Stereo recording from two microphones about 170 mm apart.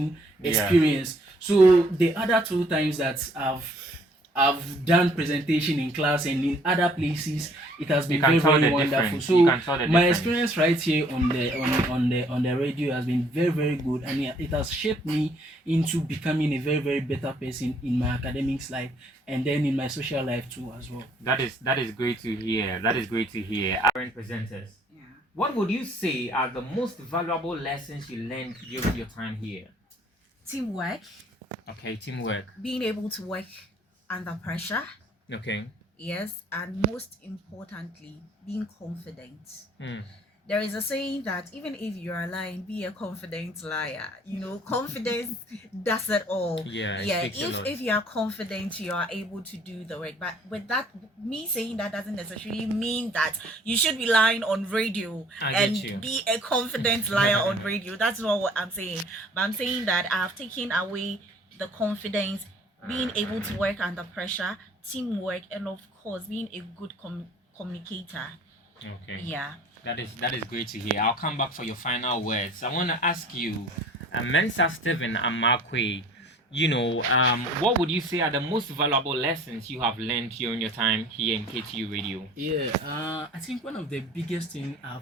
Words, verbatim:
experience. Yeah. So the other two times that I've I've done presentation in class and in other places, it has been very, very wonderful. So my experience right here on the on, on the on the radio has been very, very good, and it has shaped me into becoming a very, very better person in my academics life and then in my social life too as well. That is that is great to hear. That is great to hear. Our presenters, yeah. What would you say are the most valuable lessons you learned during your time here? Teamwork. Okay, teamwork. Being able to work under pressure. Okay. Yes, and most importantly, being confident. Mm. There is a saying that even if you are lying, be a confident liar. You know, confidence does it all. Yeah. Yeah. If if you are confident, you are able to do the work. But with that, me saying that doesn't necessarily mean that you should be lying on radio I and be a confident liar on radio. That's not what I'm saying. But I'm saying that I've taken away the confidence, being able to work under pressure, teamwork, and of course being a good com- communicator. Okay. Yeah. That is that is great to hear. I'll come back for your final words. I want to ask you, uh, Mensa Stephen Amakwe, you know, um, what would you say are the most valuable lessons you have learned during your time here in K T U Radio? Yeah, uh, I think one of the biggest things I've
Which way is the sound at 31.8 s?
90° left.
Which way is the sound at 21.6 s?
20° left (ahead or behind).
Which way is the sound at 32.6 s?
5° left (ahead or behind).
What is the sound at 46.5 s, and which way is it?
Speech, 90° left.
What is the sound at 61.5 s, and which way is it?
Speech, 10° left (ahead or behind).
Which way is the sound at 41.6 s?
5° left (ahead or behind).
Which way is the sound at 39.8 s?
90° left.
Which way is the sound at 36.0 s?
10° left (ahead or behind).